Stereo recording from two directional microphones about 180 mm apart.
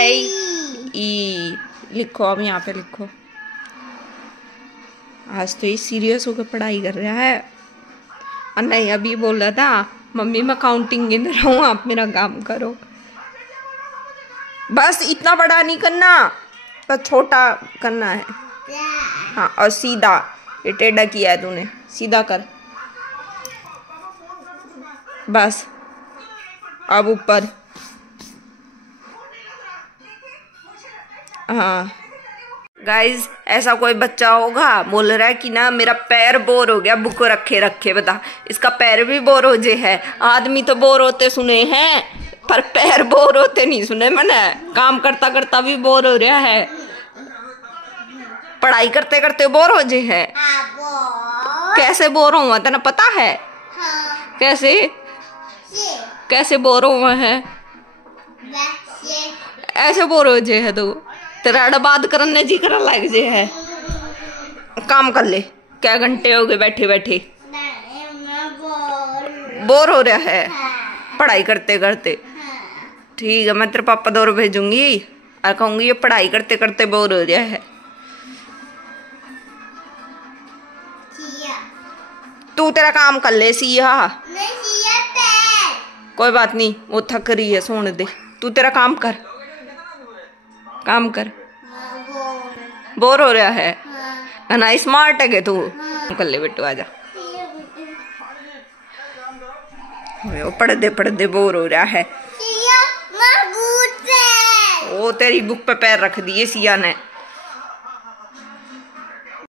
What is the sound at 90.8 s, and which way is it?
A woman's voice, 10° left (ahead or behind).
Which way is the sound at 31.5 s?
30° left (ahead or behind).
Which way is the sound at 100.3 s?
10° left (ahead or behind).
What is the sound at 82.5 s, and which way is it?
A woman's voice, 20° left (ahead or behind).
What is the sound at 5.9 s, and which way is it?
A man's voice, 30° left (ahead or behind).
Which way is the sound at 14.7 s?
20° left (ahead or behind).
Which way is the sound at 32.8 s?
15° left (ahead or behind).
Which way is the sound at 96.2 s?
25° left (ahead or behind).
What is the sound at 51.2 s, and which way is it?
A woman's voice, 25° left (ahead or behind).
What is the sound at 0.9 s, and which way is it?
Speech, 35° left (ahead or behind).